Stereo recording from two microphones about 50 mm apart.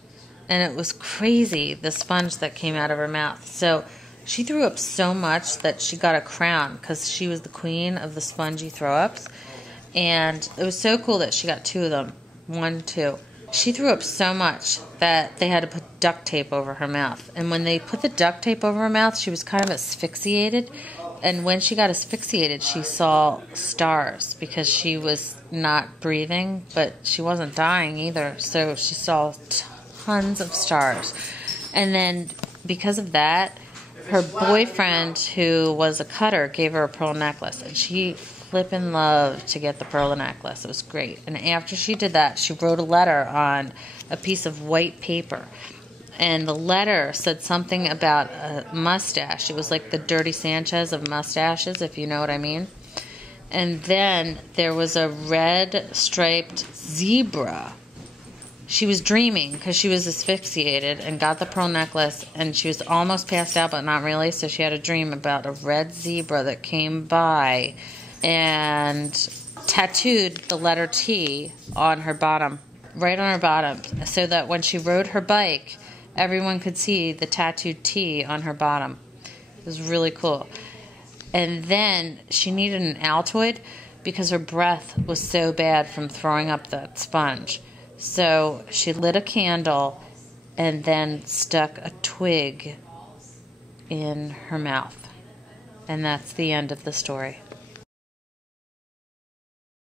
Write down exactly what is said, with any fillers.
And it was crazy, the sponge that came out of her mouth. So she threw up so much that she got a crown because she was the queen of the spongy throw-ups. And it was so cool that she got two of them. One, two. She threw up so much that they had to put duct tape over her mouth. And when they put the duct tape over her mouth, she was kind of asphyxiated. And when she got asphyxiated, she saw stars because she was not breathing, but she wasn't dying either. So she saw tons of stars. And then because of that, her boyfriend, who was a cutter, gave her a pearl necklace. And she flippin' loved to get the pearl necklace. It was great. And after she did that, she wrote a letter on a piece of white paper. And the letter said something about a mustache. It was like the Dirty Sanchez of mustaches, if you know what I mean. And then there was a red striped zebra. She was dreaming because she was asphyxiated and got the pearl necklace, and she was almost passed out, but not really. So she had a dream about a red zebra that came by and tattooed the letter T on her bottom, right on her bottom, so that when she rode her bike, everyone could see the tattooed T on her bottom. It was really cool. And then she needed an Altoid because her breath was so bad from throwing up that sponge. So she lit a candle and then stuck a twig in her mouth. And that's the end of the story.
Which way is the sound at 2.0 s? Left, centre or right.
Centre.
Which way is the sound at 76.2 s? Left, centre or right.
Centre.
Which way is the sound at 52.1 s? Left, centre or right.
Centre.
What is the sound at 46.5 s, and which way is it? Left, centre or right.
A woman's voice, right.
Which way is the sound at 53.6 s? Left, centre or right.
Right.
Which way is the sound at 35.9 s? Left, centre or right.
Right.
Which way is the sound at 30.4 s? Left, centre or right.
Right.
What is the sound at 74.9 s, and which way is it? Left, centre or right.
Speech, centre.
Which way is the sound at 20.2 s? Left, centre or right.
Right.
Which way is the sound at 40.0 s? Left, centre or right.
Right.